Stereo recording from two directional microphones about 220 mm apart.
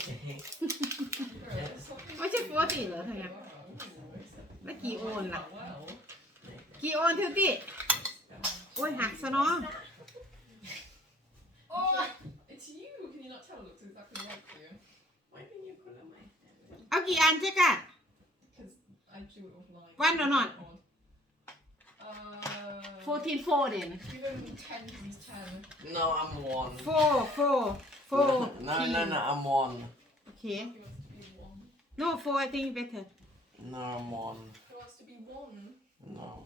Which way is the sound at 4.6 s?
5° right (ahead or behind).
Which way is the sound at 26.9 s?
Centre (ahead or behind).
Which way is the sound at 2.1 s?
10° right (ahead or behind).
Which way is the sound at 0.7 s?
15° right (ahead or behind).